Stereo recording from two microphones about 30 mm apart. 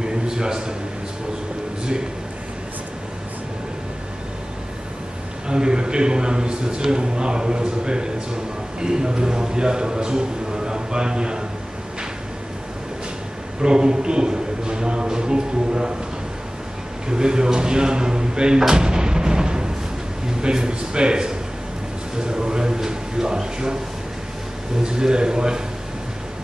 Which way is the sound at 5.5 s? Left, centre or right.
Right.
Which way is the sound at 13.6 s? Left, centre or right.
Right.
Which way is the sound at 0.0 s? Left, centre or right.
Right.